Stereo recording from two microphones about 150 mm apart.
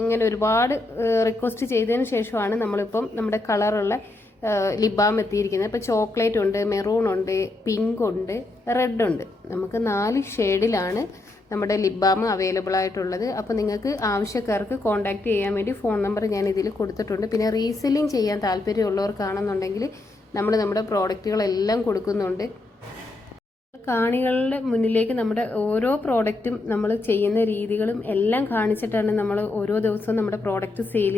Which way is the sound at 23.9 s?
15° left (ahead or behind).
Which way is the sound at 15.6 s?
15° left (ahead or behind).